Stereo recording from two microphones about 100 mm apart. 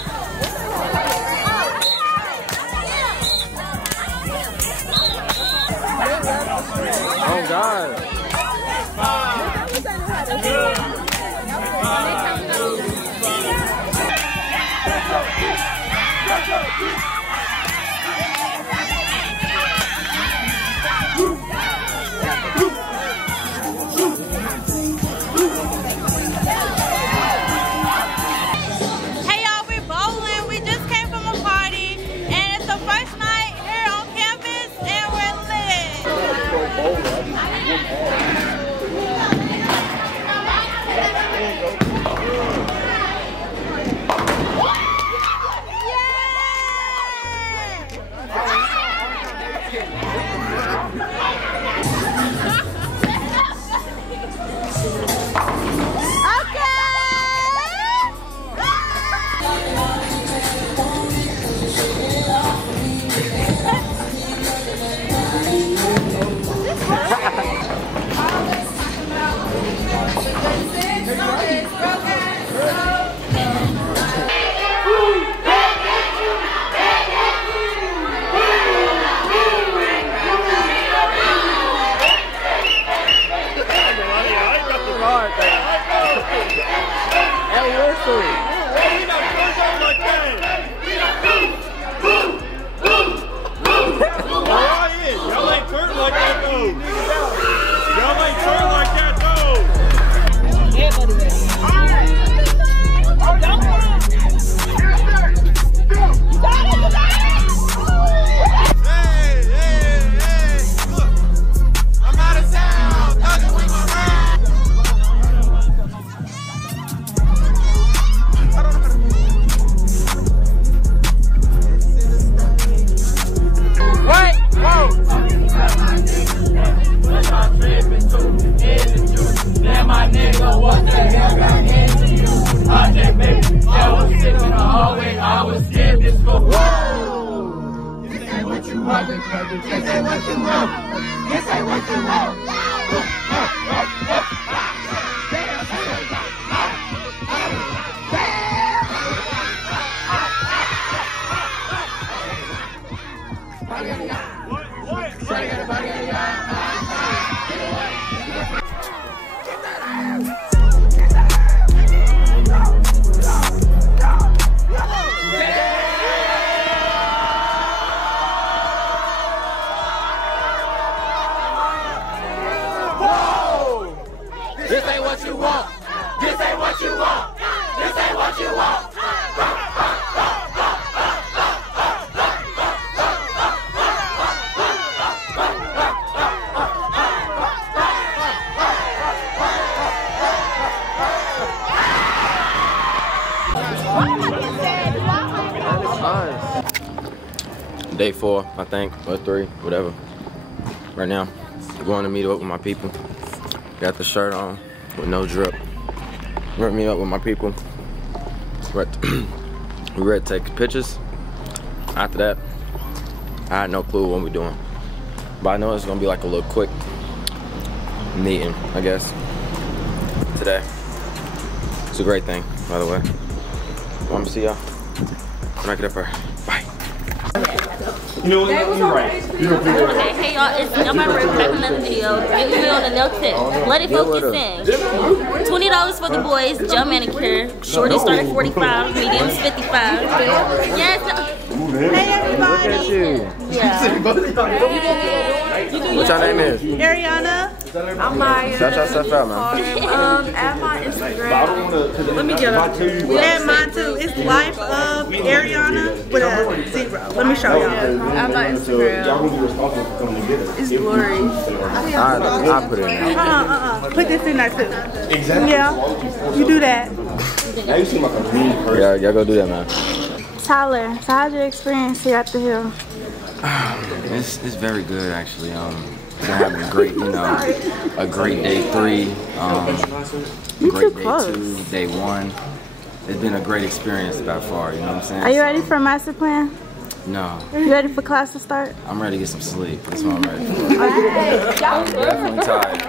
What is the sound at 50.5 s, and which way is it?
Chatter, 30° left (ahead or behind).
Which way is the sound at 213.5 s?
5° left (ahead or behind).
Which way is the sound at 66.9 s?
15° left (ahead or behind).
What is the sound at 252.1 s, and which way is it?
Speech, 15° left (ahead or behind).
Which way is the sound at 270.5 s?
10° left (ahead or behind).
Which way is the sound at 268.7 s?
10° left (ahead or behind).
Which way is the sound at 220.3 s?
20° left (ahead or behind).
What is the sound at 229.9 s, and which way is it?
A woman's voice, 5° left (ahead or behind).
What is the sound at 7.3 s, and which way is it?
Music, 20° left (ahead or behind).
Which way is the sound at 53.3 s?
70° left (ahead or behind).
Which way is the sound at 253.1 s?
5° right (ahead or behind).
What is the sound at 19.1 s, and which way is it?
Music, 5° right (ahead or behind).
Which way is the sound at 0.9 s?
35° right (ahead or behind).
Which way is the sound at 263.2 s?
20° right (ahead or behind).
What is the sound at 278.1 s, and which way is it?
Speech, 5° right (ahead or behind).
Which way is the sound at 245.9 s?
25° left (ahead or behind).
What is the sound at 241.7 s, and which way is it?
A woman's voice, 25° right (ahead or behind).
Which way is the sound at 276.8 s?
5° left (ahead or behind).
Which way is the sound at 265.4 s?
15° left (ahead or behind).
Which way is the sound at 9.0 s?
15° left (ahead or behind).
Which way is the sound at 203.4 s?
15° left (ahead or behind).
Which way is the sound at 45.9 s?
30° left (ahead or behind).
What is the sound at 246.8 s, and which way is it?
A woman's voice, 10° right (ahead or behind).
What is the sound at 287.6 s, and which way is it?
A woman's voice, 10° left (ahead or behind).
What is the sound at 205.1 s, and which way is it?
Speech, 5° left (ahead or behind).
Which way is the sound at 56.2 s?
Centre (ahead or behind).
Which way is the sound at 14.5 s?
10° right (ahead or behind).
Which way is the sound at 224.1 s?
5° left (ahead or behind).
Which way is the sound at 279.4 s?
15° left (ahead or behind).